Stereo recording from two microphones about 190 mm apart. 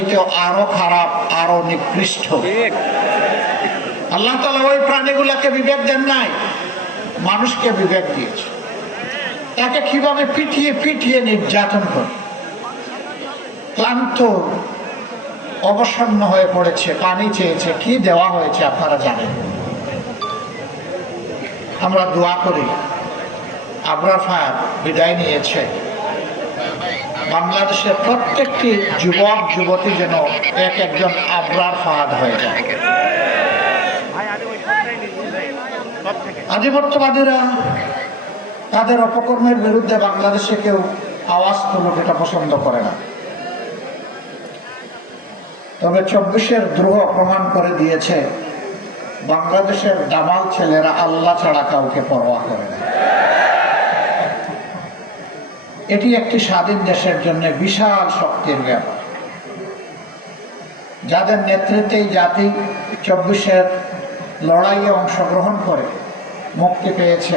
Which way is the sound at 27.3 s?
35° left (ahead or behind).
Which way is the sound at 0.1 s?
40° left (ahead or behind).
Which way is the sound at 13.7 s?
40° left (ahead or behind).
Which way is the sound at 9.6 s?
40° left (ahead or behind).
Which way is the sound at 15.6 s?
40° left (ahead or behind).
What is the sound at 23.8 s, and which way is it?
A man's voice, 40° left (ahead or behind).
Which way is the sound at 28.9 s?
20° left (ahead or behind).